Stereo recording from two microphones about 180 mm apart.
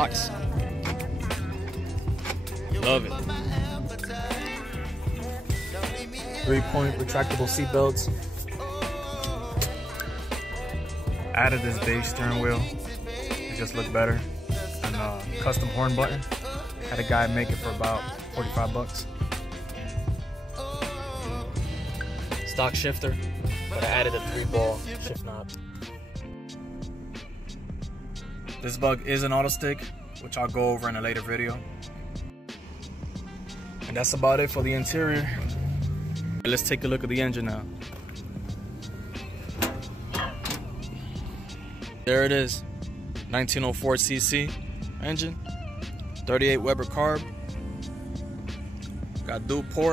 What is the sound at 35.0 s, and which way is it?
Music, centre (ahead or behind).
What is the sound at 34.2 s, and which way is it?
Speech, 15° left (ahead or behind).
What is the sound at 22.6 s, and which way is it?
Speech, 25° left (ahead or behind).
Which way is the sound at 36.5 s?
10° left (ahead or behind).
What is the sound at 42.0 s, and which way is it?
Speech, 5° left (ahead or behind).